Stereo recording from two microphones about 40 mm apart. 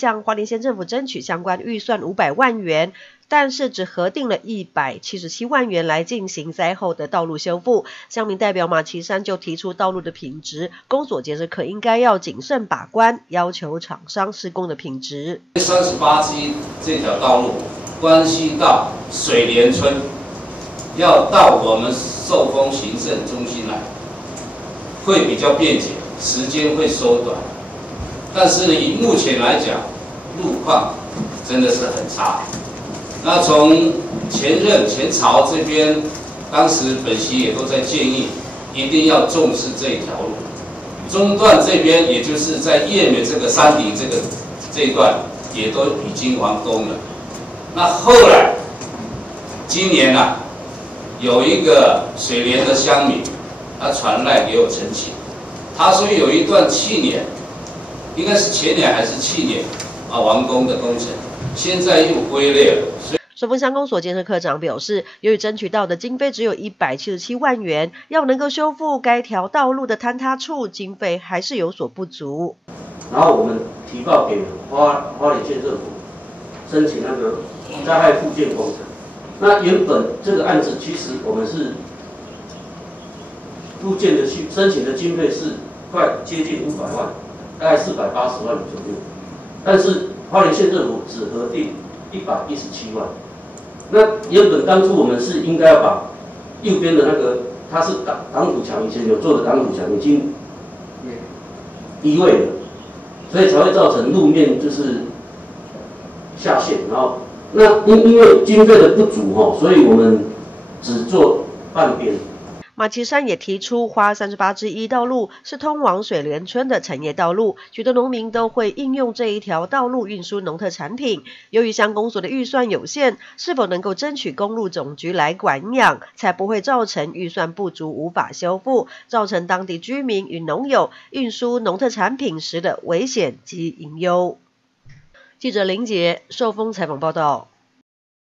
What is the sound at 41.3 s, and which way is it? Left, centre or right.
A man's voice, centre.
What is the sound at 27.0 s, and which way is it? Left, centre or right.
Speech, centre.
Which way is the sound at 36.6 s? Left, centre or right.
Right.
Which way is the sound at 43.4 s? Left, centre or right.
Right.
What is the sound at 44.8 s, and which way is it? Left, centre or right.
Speech, centre.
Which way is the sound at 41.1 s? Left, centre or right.
Right.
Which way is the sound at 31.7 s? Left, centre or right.
Right.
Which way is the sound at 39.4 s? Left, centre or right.
Right.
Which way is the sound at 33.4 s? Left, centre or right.
Right.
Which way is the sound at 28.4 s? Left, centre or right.
Right.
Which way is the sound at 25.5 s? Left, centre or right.
Right.